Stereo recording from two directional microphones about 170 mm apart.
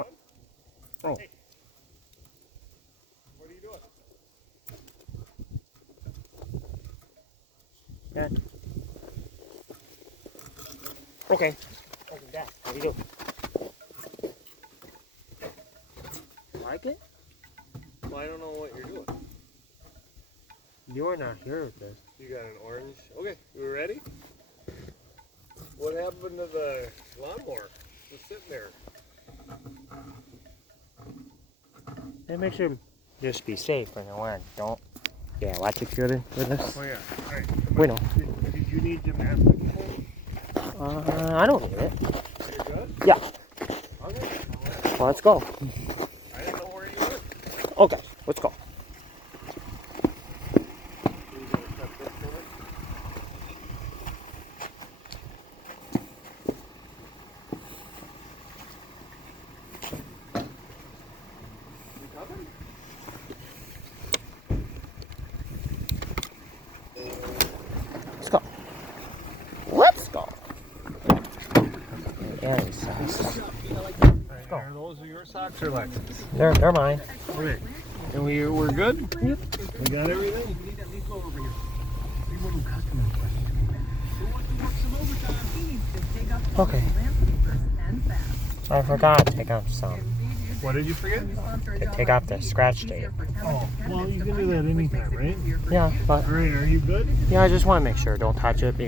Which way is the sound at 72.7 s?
30° right (ahead or behind).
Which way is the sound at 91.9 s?
10° right (ahead or behind).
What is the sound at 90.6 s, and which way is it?
Speech, 5° right (ahead or behind).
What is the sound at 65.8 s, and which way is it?
Vehicle, 90° right.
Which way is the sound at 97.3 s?
10° right (ahead or behind).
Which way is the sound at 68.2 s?
20° right (ahead or behind).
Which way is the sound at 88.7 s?
20° right (ahead or behind).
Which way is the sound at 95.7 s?
20° right (ahead or behind).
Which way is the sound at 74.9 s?
30° right (ahead or behind).